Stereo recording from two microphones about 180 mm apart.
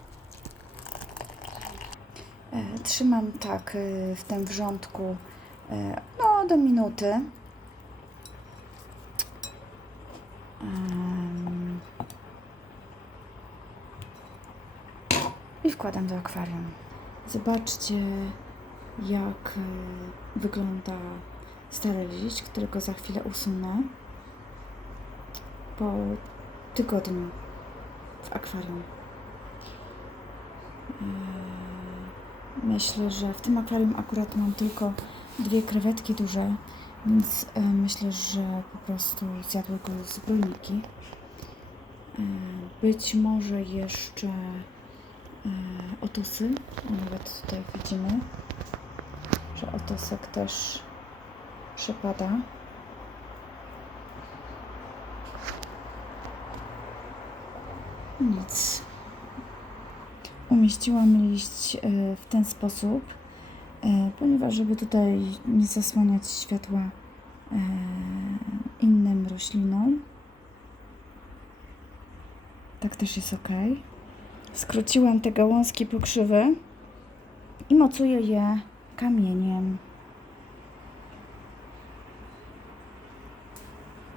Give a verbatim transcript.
Trzymam tak w tym wrzątku no do minuty. I wkładam do akwarium. Zobaczcie, jak wygląda stary liść, którego za chwilę usunę po tygodniu w akwarium. Myślę, że w tym akwarium akurat mam tylko dwie krewetki duże, więc myślę, że po prostu zjadły go zbrojniki. Być może jeszcze otusy, nawet tutaj widzimy, że otusek też przepada. Nic. Umieściłam liść w ten sposób, ponieważ żeby tutaj nie zasłaniać światła innym roślinom. Tak też jest ok. Skróciłam te gałązki pokrzywy i mocuję je kamieniem.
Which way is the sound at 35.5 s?
30° left (ahead or behind).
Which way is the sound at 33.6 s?
30° left (ahead or behind).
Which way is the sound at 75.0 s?
40° left (ahead or behind).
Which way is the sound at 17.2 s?
25° left (ahead or behind).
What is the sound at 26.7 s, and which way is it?
Speech, 25° left (ahead or behind).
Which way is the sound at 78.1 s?
25° left (ahead or behind).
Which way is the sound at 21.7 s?
25° left (ahead or behind).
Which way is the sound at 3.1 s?
Centre (ahead or behind).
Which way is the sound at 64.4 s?
20° left (ahead or behind).